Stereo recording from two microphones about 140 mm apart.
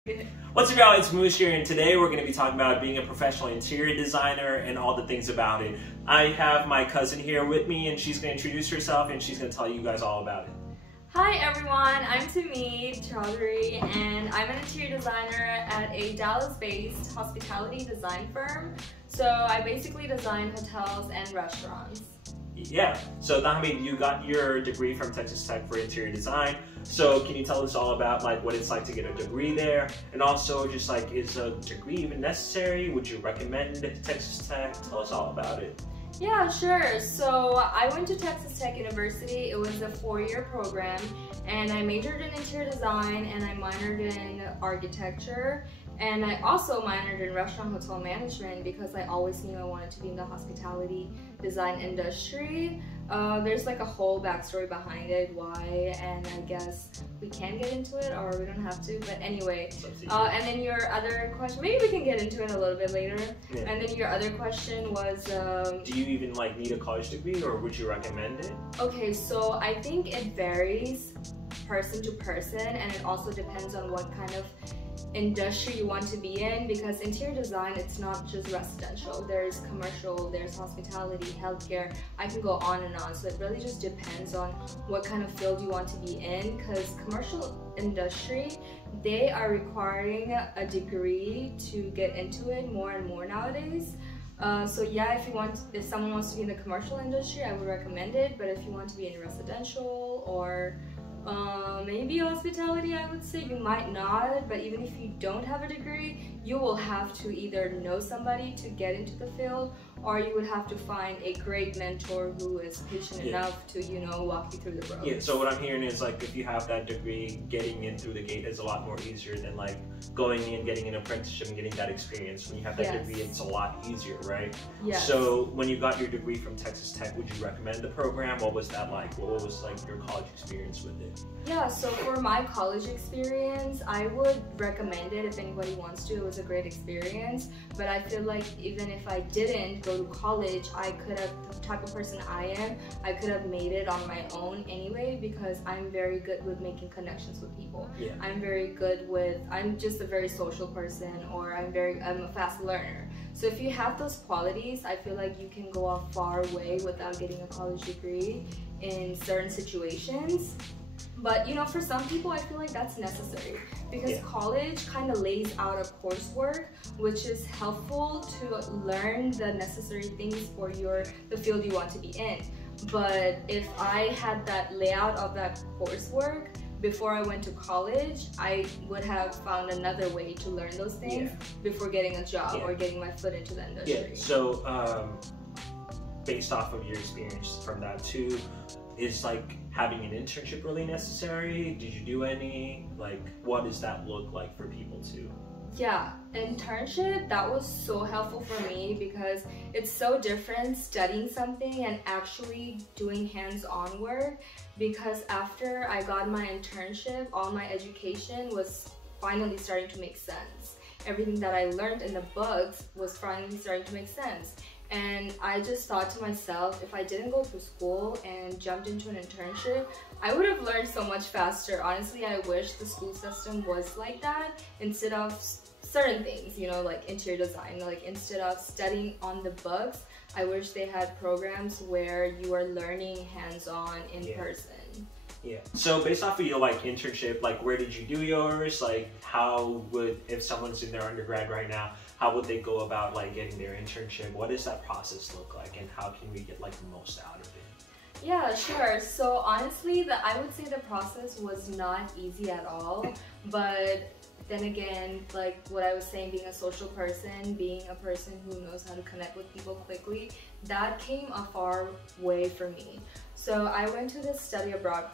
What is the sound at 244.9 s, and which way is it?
A woman's voice, 5° left (ahead or behind).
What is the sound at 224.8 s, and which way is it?
A woman's voice, 5° right (ahead or behind).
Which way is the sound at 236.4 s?
Centre (ahead or behind).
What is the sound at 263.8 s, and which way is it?
A woman's voice, centre (ahead or behind).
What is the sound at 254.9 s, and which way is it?
A woman's voice, centre (ahead or behind).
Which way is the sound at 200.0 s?
10° right (ahead or behind).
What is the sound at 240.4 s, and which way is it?
Speech, 15° left (ahead or behind).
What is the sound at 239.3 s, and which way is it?
Speech, 10° left (ahead or behind).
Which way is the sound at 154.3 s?
10° right (ahead or behind).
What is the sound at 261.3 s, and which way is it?
A woman's voice, centre (ahead or behind).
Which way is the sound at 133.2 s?
Centre (ahead or behind).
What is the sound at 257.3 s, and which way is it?
A woman's voice, centre (ahead or behind).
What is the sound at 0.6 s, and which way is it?
A man's voice, 15° left (ahead or behind).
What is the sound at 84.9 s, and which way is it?
A woman's voice, centre (ahead or behind).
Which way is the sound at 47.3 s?
10° right (ahead or behind).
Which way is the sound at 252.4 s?
Centre (ahead or behind).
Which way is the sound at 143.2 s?
Centre (ahead or behind).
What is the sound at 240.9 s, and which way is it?
Speech, centre (ahead or behind).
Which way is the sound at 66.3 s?
Centre (ahead or behind).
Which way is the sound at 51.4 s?
10° right (ahead or behind).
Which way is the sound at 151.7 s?
5° right (ahead or behind).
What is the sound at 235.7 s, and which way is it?
Speech, 15° left (ahead or behind).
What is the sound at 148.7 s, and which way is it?
Speech, 10° right (ahead or behind).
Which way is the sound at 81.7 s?
5° right (ahead or behind).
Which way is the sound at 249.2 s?
5° right (ahead or behind).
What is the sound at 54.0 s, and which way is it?
A woman's voice, 5° right (ahead or behind).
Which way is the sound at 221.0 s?
5° right (ahead or behind).